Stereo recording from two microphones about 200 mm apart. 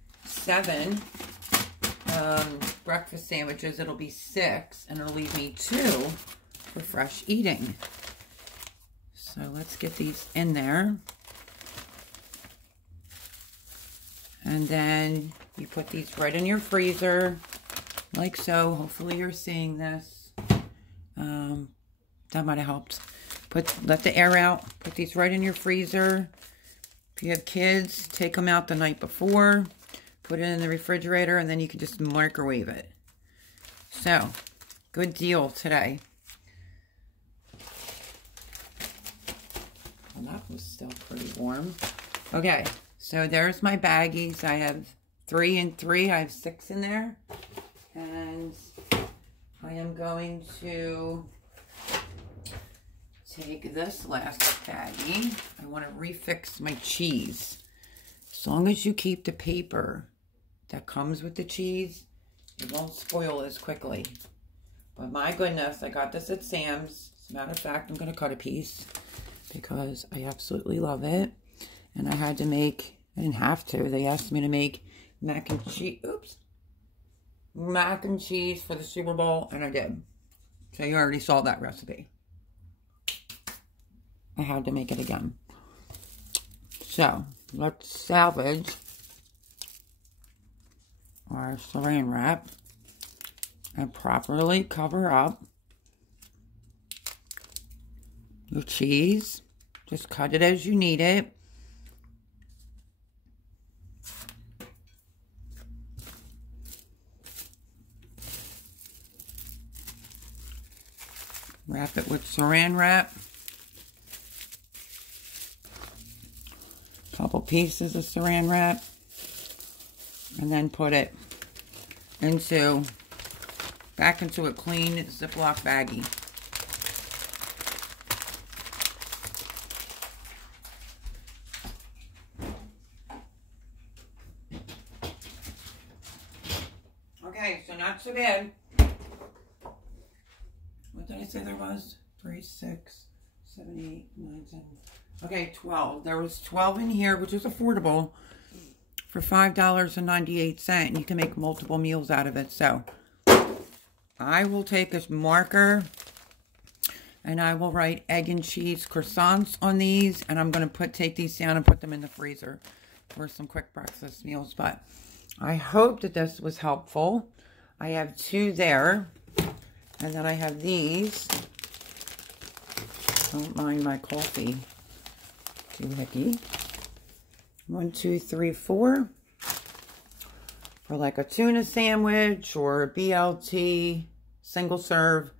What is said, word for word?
seven um, breakfast sandwiches. It'll be six, and it'll leave me two for fresh eating. So let's get these in there. And then you put these right in your freezer, like so. Hopefully you're seeing this. Um, that might have helped. Put, let the air out. Put these right in your freezer. If you have kids, take them out the night before. Put it in the refrigerator, and then you can just microwave it. So, good deal today. Well, that was still pretty warm. Okay, so there's my baggies. I have three and three. I have six in there. And I am going to take this last baggie. I want to refix my cheese. As long as you keep the paper that comes with the cheese, it won't spoil as quickly. But my goodness, I got this at Sam's. As a matter of fact, I'm going to cut a piece because I absolutely love it. And I had to make, I didn't have to, they asked me to make mac and cheese, oops, mac and cheese for the Super Bowl, and I did. So you already saw that recipe. I had to make it again. So, let's salvage our saran wrap and properly cover up your cheese. Just cut it as you need it. Wrap it with saran wrap. Couple pieces of saran wrap. And then put it into, back into a clean Ziploc baggie. Okay, so not so bad. What did I say there was? Three, six, seven, eight, nine, ten. Okay, twelve. There was twelve in here, which is affordable for five dollars and ninety-eight cents. And you can make multiple meals out of it. So, I will take this marker and I will write egg and cheese croissants on these. And I'm going to put take these down and put them in the freezer for some quick breakfast meals. But I hope that this was helpful. I have two there. And then I have these. Don't mind my coffee. Too hicky. One, two, three, four. For like a tuna sandwich or a B L T single serve.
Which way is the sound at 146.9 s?
60° left (ahead or behind).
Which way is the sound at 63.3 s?
35° left (ahead or behind).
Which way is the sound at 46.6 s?
55° left (ahead or behind).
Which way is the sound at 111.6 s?
45° left (ahead or behind).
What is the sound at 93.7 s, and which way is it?
Speech, 40° left (ahead or behind).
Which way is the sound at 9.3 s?
60° left (ahead or behind).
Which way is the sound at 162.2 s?
50° left (ahead or behind).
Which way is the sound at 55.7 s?
55° left (ahead or behind).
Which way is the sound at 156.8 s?
55° left (ahead or behind).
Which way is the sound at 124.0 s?
50° left (ahead or behind).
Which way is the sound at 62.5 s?
20° left (ahead or behind).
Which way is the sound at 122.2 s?
50° left (ahead or behind).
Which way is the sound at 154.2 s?
55° left (ahead or behind).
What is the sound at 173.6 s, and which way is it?
Speech, 20° left (ahead or behind).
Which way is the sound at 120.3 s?
35° left (ahead or behind).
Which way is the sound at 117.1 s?
30° left (ahead or behind).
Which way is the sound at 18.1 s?
55° left (ahead or behind).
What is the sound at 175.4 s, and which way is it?
Crumpling, 25° left (ahead or behind).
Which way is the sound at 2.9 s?
45° left (ahead or behind).